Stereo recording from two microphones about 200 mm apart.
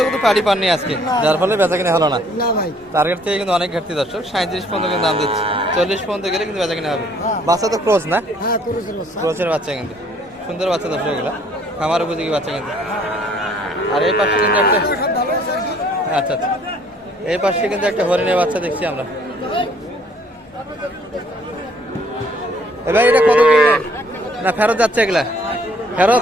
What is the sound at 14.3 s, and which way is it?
Speech, 45° left (ahead or behind).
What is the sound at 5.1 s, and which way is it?
Speech, 30° right (ahead or behind).